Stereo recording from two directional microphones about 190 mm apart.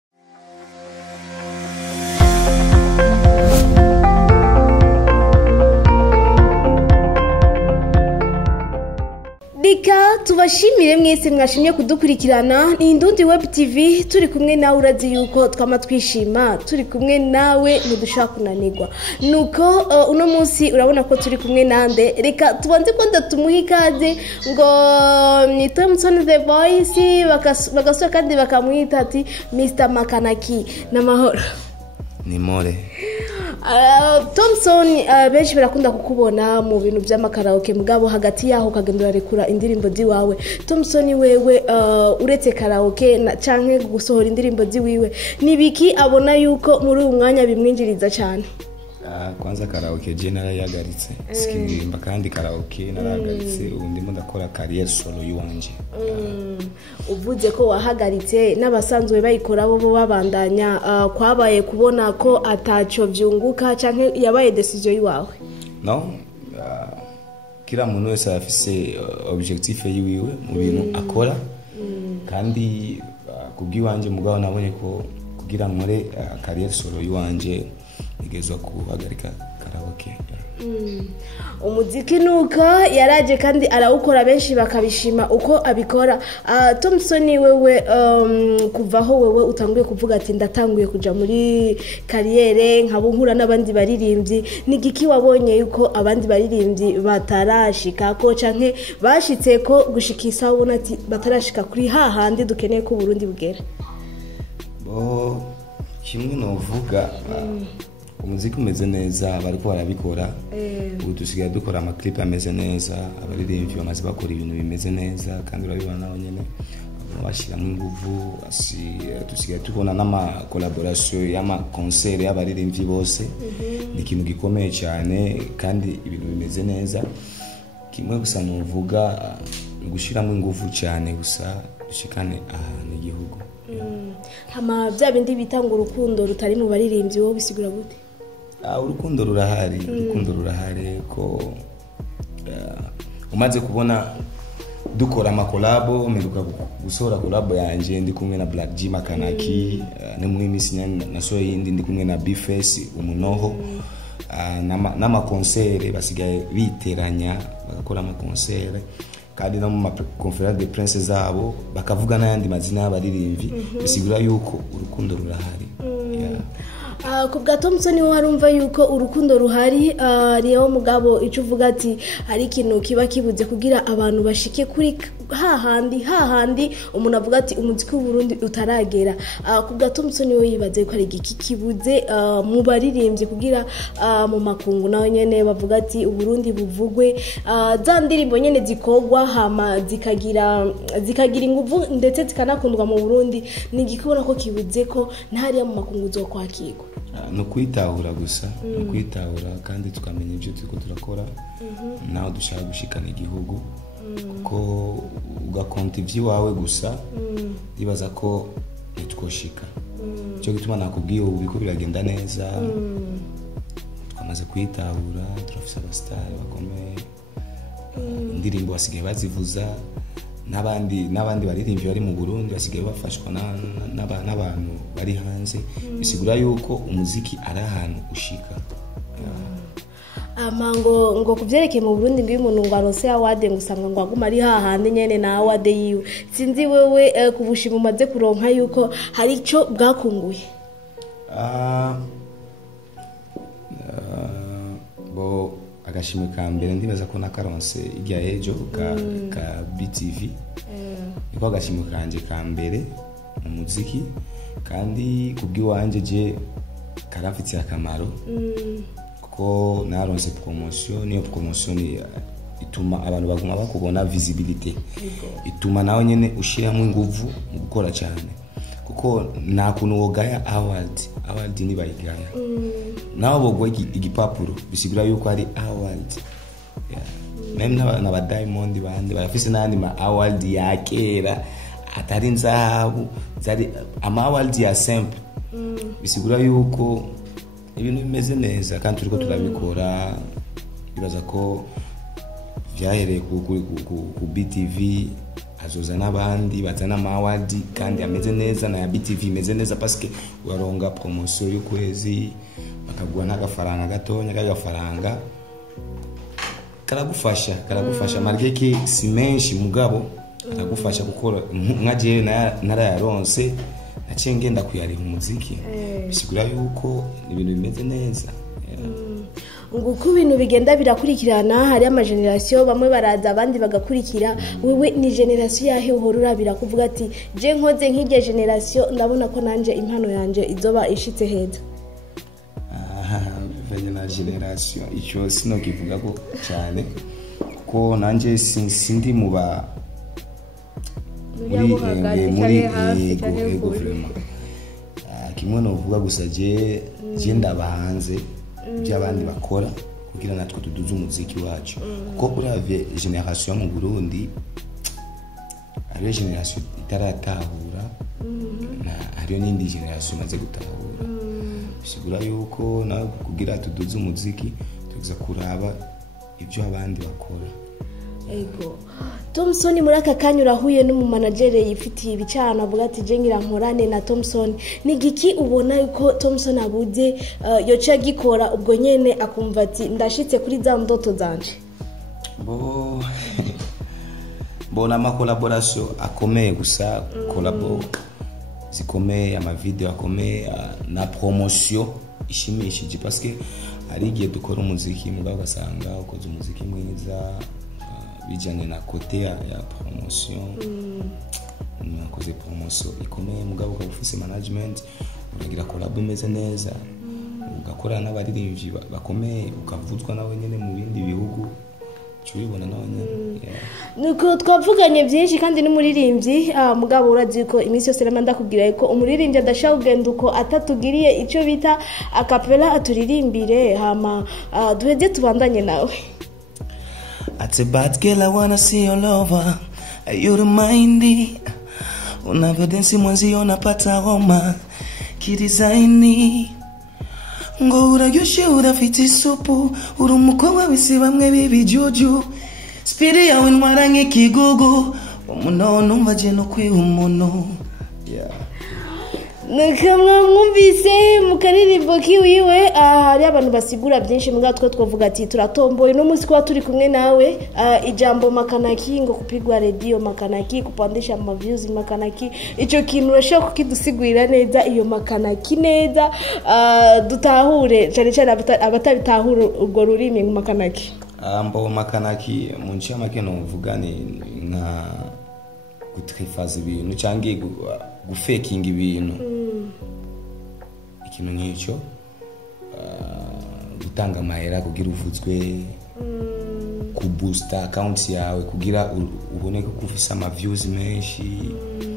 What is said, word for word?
Reka tubashimire mwese mwashimye kudukurikirana ni Indundi Web T V turi kumwe nawe urazi yuko twama twishima turi kumwe nawe mudushaka kunanirwa nuko uh, uno munsi urabona ko turi kumwe nande reka tubanze ko ndatumuhikaze ngo ni Thompson the Voice bagasoka kandi bakamwita ati Mister Makanaki na mahoro ni more Uh, Thompson uh, benshi barakunda kukubona mu bintu by'amakaraoke mugabo hagati yaho kagendera rekura indirimbo ziwawe Thompson wewe uh, uretse karaoke na canke gusohora indirimbo ziwiwe nibiki abona yuko muri uyu mwanya bimwinjiriza cyane uh, kwanza karaoke je narayagaritse mm. sikimba kandi karaoke naragaritse mm. ubu ndimo ndakora career solo yuwanje mm. uh, uvuze ko wahagaritse n'abasanzwe bayikora bo babandanya uh, kwabaye kubona ko atacho vyunguka canke yabaye decision yiwawe no uh, kila muntu wese afise uh, objectif yiwiwe mu bintu mm. akora mm. kandi uh, kubwiwanje mugabo nabonye ko kugira nkore uh, career solo yuwanje igezwa kuhagarika karaoke mm. umuziki nuka yaraje kandi arawukora benshi bakabishima uko abikora uh, Thompson wewe um, kuvaho wewe utanguye kuvuga ati ndatanguye kuja muri kariyere nkabunkura n'abandi baririmbyi nigiki wabonye yuko abandi baririmbyi batarashika ko canke bashitse ko gushikisa ubona ati batarashika kuri hahandi dukeneye ko Burundi bugera bo kimwe novuga mm. umuziki umeze neza bariko barabikora ubu dusigaye dukora ama clip ameze neza abaririmbyi bamaze bakora ibintu bimeze neza kandi urabibona naho nyene bashira n'inguvu asi dusigaye tubona n'ama collaboration y'ama concert y'abaririmbyi bose ni ikintu gikomeye cyane kandi ibintu bimeze neza kimwe gusa novuga gushiramo inguvu cyane gusa dushikane ahantu igihugu hama bya bindi bitanga urukundo rutari mu baririmbyi wo bisigura gute ah urukundo rurahari urukundo rurahari ko umaze kubona dukora ama collabo meruka gusora collabo yanje ndi kumwe na Black G Makanaki ne mu imisi naso yindi ndi kumwe na B-Face umunoho nama concert basigaye biteranya bagakora ama concert kandi no mu conference de presse zabo bakavuga n'ayandi mazina y'abaririmbyi bisigura yuko urukundo rurahari yeah. Uh, kubwa Thompson warumva yuko urukundo ruhari uh, riyo mugabo ico uvuga ati hari ikintu kiba kibuze kugira abantu bashike kuri hahandi hahandi umuntu avuga ati umuziki w'u Burundi utaragera uh, kubwa Thompson yo yibaze ko ari giki kibuze uh, mu baririmbye kugira uh, mu makungu naho nyene bavuga ati u Burundi buvugwe uh, za ndirimbo nyene zikogwa hama zikagira zikagira inguvu ndetse zikanakundwa mu Burundi ni gikubona ko kibuze ko ntari mu makungu zo kwakirwa no kwitahura gusa mm. no kwitahura kandi tukamenya ibyo tuko turakora mm-hmm. naho dushaka gushikana igihugu mm. ko ugakonta ivyi wawe gusa mm. ibaza ko nitwoshika mm. cyo gituma nakubwiye ubu biko biragenda neza mm. twamaze kwitahura turafisa abastar bakomeye mm. indirimbo basigaye bazivuza nabandi nabandi baririmbyi bari mu Burundi basigaye bafashwa n'abantu bari hanze bisigura yuko umuziki ari ahantu ushika amango ngo kuvyereke mu Burundi ngo umuntu ngwarose award ngusanga ngo aguma ari hahande nyene na award yiwe sinzi wewe uh, kubushima umaze kuronka yuko hari ico bwakunguye ah uh, bo agashimwe ka mbere ndibaza ko nakaronse ijya ejo ka mm. ka B T V mm. niko agashimwe kanje ka mbere umuziki kandi kubwiwanje je karafite akamaro mm. kuko naronse promotion niyo promotion ituma abantu baguma bakubona visibility ituma nawe nyene ushiramo inguvu mu gukora cyane kuko nta kuntu wogaya award award ni bayigaya mm. nawe bogwe igipapuro bisigura yuko ari award yeah. mm. meme na ba Diamond bande bafise nandi ma award ya kera atari nzahabu zari ama award ya simple mm. bisigura yuko ibintu bimeze neza kandi turiko turabikora bibaza ko vyahereye ku ku B T V azoza nabandi bazana ama award kandi ameze neza na ya B T V imeze neza parce que waronga promotion y'ukwezi bakagwa n'agafaranga gatonya kagafaranga karagufasha karagufasha malgré que si menshi mugabo karagufasha gukora nkaje nara yaronse naciye ngenda kuyari umuziki bisigura yuko ibintu bimeze neza nguko ibintu bigenda birakurikirana hari ama generation bamwe baraza abandi bagakurikira wewe ni generation yahe uhorura birakuvuga ati je nkoze nk'ige generation ndabona ko nanje impano yanje izoba ishitse heza aha venye na generation icyo sino kivuga ko cyane ko nanje sindi muba muri muri ego vraiment kimwe no vuga gusa je je ndabahanze by'abandi bakora kugira natwe tuduze umuziki wacu kuko uravye generation mu Burundi ari generation itaratahura na ari n'indi generation maze gutahura bisigura yuko nawe kugira tuduze umuziki tugiza kuraba ibyo abandi bakora ego Thompson muri aka kanya urahuye n'umu manager yifitiye ibicana avuga ati je ngira nkorane na Thompson nigiki ubona yuko Thompson abuze uh, yoca gikora ubwo nyene akumva ati ndashitse kuri za ndoto zanje bo bona ma collaboration akomeye gusa mm. collabo zikomeye ama video akomeye uh, na promotion ishimishije parce que ari giye dukora umuziki mugabo gasanga ukoze umuziki mwiza bijanye na côté ya, ya promotion mm. na cause promotion ikomeye mugabo ka office management uragira collab imeze neza ugakora n'abaririmbyi bakomeye ukavuzwa nawe nyene mu bindi bihugu cyubibona nawe nyene mm. yeah. nuko twavuganye byinshi kandi n'umuririmbyi uh, mugabo urazi ko iminsi yose ramanda kubwira ko umuririmbyi adashaka kugenda uko atatugiriye ico bita acapella aturirimbire hama uh, duheze tubandanye nawe. It's a bad girl, I wanna see all over. You don't mind it. Unavyodensi mwanzi unapata homa kidesigni. Ngo uragyoshe urafite supu. Urumukobwa bisi bamwe bibijuju. Spiri yawe ntwara nk'ikigugu. Umuno numva je no kwihumuno. Yeah. Nakamwe mwumvise mukaririmbo kiwiwe hari abantu basigura byinshi mbwa twe twovuga ati turatomboye no musi kwa turi kumwe nawe ijambo makanaki ngo kupigwa radio makanaki kupandisha ama views makanaki ico kintu urashaka kukidusigurira neza iyo makanaki neza dutahure cyane cyane abatabitahura ubwo rurimi ngo makanaki ambo makanaki munchi amakeno uvuga ni nka gutwifaza ibintu cyangiye gufaking ibintu mm. ikintu nk'icyo uh, gutanga mahera kugira uvuzwe mm. ku booster account yawe kugira ubone ko ufise ama views menshi mm.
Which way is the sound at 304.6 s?
40° left (ahead or behind).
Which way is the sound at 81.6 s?
35° left (ahead or behind).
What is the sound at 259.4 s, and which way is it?
Speech, 40° left (ahead or behind).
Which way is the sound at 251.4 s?
40° left (ahead or behind).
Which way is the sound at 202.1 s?
40° left (ahead or behind).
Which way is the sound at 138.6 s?
25° left (ahead or behind).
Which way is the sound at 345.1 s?
40° left (ahead or behind).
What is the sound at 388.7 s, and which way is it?
Speech, 40° left (ahead or behind).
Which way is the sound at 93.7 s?
45° left (ahead or behind).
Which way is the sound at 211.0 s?
35° left (ahead or behind).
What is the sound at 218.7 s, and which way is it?
Speech, 40° left (ahead or behind).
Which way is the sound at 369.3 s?
30° left (ahead or behind).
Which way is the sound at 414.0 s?
30° left (ahead or behind).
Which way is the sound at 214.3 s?
40° left (ahead or behind).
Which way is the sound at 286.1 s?
40° left (ahead or behind).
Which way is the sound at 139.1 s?
40° left (ahead or behind).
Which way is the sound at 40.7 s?
35° left (ahead or behind).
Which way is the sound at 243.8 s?
40° left (ahead or behind).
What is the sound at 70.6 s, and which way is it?
A woman's voice, 45° left (ahead or behind).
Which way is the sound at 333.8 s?
35° left (ahead or behind).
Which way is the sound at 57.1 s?
35° left (ahead or behind).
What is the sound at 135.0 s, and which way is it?
Speech, 35° left (ahead or behind).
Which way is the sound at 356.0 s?
40° left (ahead or behind).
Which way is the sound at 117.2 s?
45° left (ahead or behind).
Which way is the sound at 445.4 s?
45° left (ahead or behind).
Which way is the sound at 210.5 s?
35° left (ahead or behind).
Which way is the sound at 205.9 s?
40° left (ahead or behind).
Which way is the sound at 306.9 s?
40° left (ahead or behind).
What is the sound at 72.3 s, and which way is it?
A woman's voice, 40° left (ahead or behind).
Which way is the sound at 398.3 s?
35° left (ahead or behind).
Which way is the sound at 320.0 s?
35° left (ahead or behind).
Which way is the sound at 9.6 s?
45° left (ahead or behind).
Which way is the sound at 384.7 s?
35° left (ahead or behind).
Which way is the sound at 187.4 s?
30° left (ahead or behind).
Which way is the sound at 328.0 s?
35° left (ahead or behind).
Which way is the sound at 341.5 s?
35° left (ahead or behind).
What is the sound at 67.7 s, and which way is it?
Speech, 40° left (ahead or behind).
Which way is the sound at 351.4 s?
40° left (ahead or behind).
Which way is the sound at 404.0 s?
40° left (ahead or behind).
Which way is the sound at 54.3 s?
40° left (ahead or behind).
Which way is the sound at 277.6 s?
40° left (ahead or behind).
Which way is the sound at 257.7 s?
40° left (ahead or behind).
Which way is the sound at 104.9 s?
40° left (ahead or behind).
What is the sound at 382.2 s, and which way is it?
Music, 30° left (ahead or behind).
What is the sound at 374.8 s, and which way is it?
Speech, 35° left (ahead or behind).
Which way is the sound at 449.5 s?
35° left (ahead or behind).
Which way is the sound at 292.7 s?
40° left (ahead or behind).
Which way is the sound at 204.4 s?
40° left (ahead or behind).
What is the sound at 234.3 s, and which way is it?
A woman's voice, 40° left (ahead or behind).